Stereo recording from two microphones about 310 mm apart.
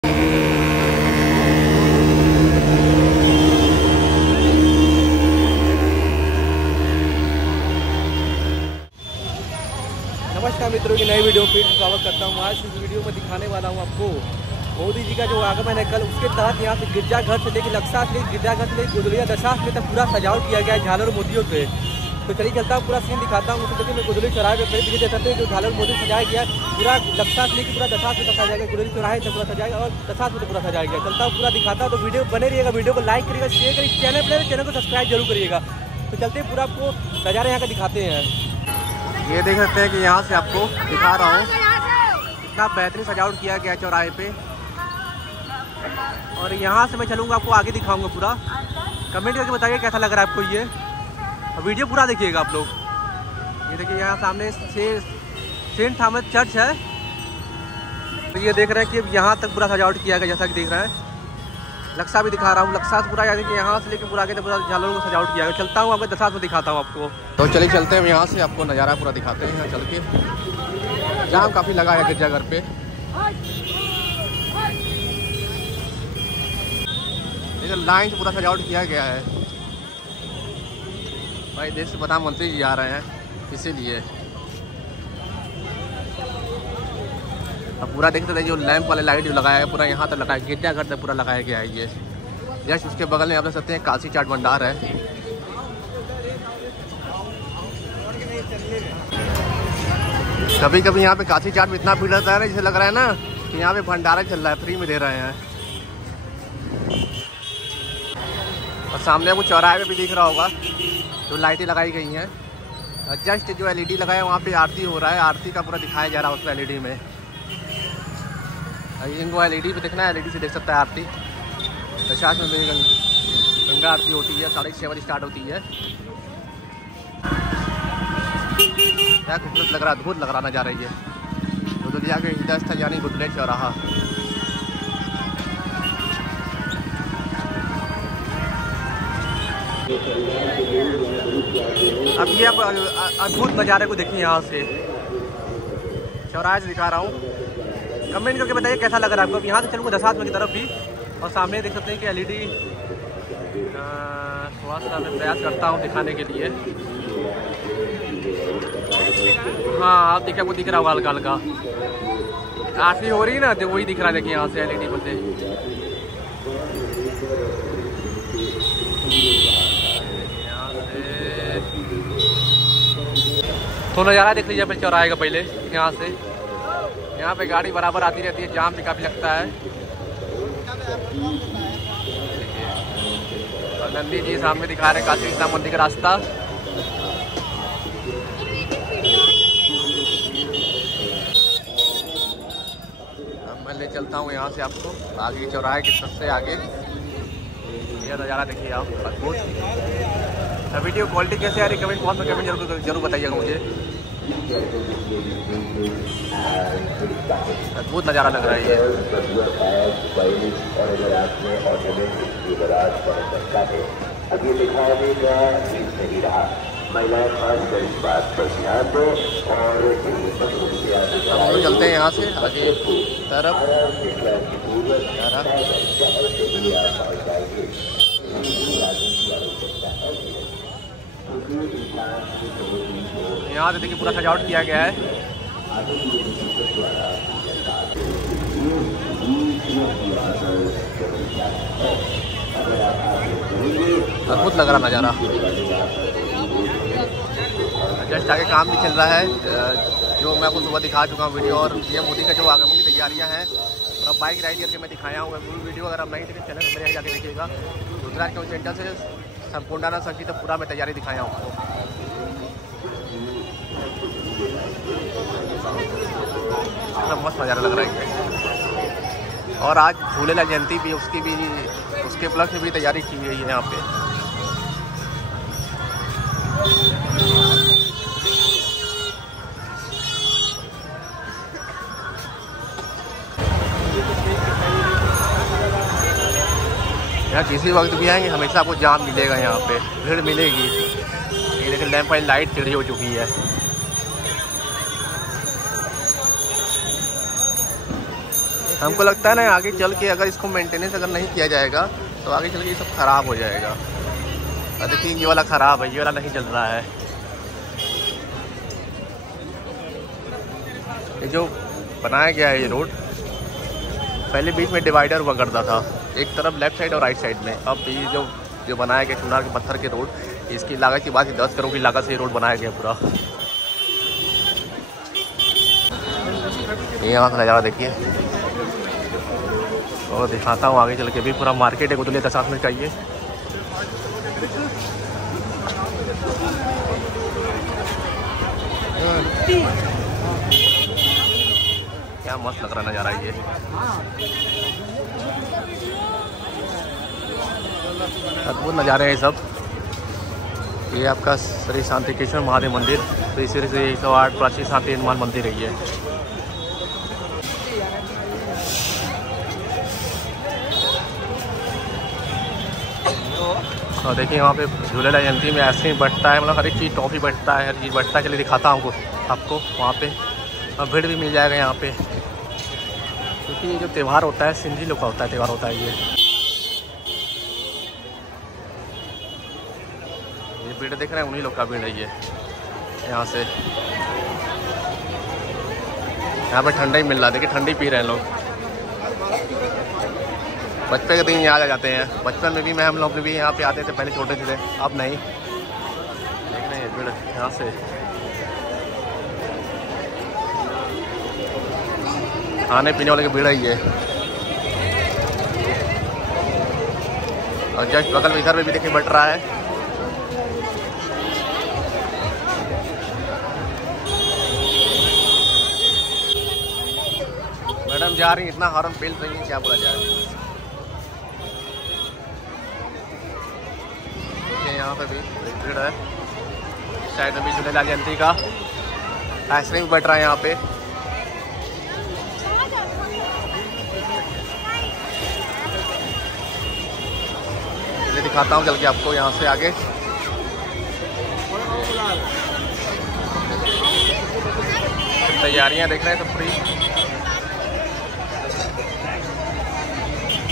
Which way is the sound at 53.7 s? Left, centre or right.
Centre.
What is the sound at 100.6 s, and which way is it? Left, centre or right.
Speech, centre.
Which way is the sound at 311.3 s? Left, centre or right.
Centre.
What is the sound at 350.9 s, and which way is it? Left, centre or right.
Speech, centre.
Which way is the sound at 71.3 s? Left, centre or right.
Centre.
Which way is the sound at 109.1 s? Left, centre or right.
Centre.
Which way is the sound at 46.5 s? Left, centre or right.
Centre.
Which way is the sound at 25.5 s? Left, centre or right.
Centre.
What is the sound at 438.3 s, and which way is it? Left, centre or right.
Speech, centre.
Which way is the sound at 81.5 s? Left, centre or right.
Centre.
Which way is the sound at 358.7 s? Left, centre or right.
Left.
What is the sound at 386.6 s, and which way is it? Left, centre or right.
A man's voice, centre.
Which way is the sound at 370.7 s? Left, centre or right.
Centre.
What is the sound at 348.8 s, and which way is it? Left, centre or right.
Speech, centre.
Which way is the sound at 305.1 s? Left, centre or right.
Centre.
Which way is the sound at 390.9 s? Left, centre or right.
Centre.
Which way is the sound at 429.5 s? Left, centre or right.
Centre.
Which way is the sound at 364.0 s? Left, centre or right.
Centre.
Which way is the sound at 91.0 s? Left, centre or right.
Centre.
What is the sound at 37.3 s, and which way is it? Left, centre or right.
Speech, centre.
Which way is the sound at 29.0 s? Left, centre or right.
Centre.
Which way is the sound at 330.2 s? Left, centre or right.
Centre.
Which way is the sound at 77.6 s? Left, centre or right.
Centre.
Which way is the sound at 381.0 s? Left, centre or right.
Centre.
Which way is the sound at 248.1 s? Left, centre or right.
Centre.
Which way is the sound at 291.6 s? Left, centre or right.
Centre.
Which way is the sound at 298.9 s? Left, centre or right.
Centre.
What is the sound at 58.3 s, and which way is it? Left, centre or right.
Speech, centre.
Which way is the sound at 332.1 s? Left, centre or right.
Centre.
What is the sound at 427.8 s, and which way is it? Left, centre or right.
Speech, centre.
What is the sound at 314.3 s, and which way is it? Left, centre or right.
Speech, centre.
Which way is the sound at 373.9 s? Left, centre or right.
Centre.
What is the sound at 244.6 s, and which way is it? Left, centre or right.
Speech, centre.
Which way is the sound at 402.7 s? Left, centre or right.
Centre.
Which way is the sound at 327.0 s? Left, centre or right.
Centre.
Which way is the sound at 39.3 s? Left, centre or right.
Centre.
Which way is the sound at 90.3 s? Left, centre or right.
Centre.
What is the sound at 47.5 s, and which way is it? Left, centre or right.
Speech, centre.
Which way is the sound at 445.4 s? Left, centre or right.
Centre.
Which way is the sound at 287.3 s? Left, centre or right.
Centre.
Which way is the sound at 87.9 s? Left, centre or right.
Centre.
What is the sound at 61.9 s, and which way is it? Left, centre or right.
Speech, centre.